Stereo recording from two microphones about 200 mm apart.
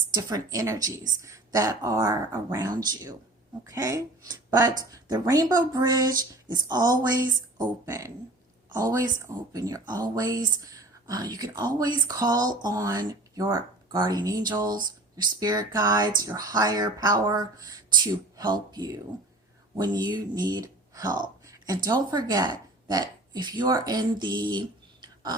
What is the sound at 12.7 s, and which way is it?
Speech, 15° right (ahead or behind).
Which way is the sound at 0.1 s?
20° right (ahead or behind).